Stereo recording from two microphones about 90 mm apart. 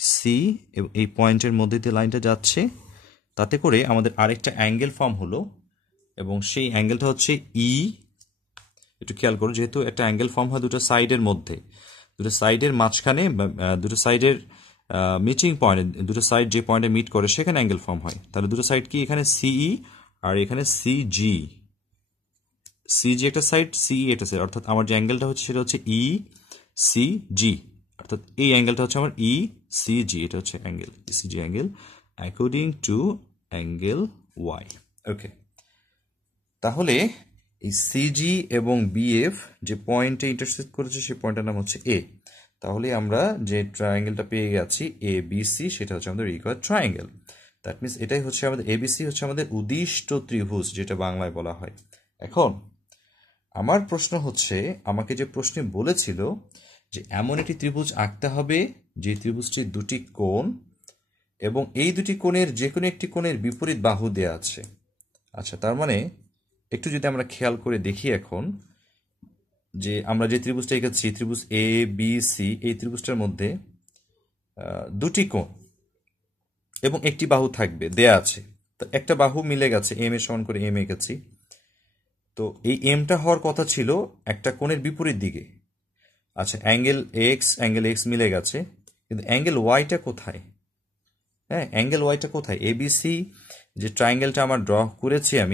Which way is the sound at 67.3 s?
5° left (ahead or behind).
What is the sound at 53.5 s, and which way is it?
Speech, 45° left (ahead or behind).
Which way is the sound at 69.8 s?
20° left (ahead or behind).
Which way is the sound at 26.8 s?
90° left.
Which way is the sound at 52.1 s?
45° left (ahead or behind).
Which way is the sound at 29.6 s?
90° left.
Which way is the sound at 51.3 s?
20° left (ahead or behind).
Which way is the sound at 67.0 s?
10° right (ahead or behind).